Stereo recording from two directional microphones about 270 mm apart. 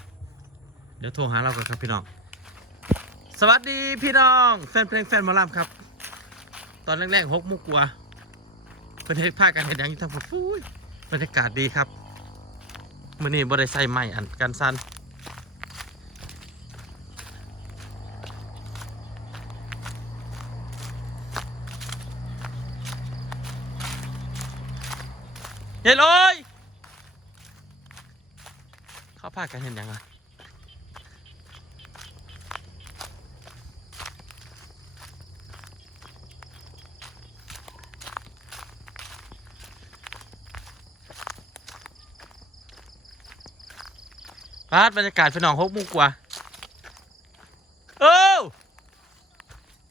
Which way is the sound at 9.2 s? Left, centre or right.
Centre.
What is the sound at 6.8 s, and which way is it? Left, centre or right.
Speech, centre.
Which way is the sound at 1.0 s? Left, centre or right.
Centre.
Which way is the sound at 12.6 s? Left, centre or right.
Centre.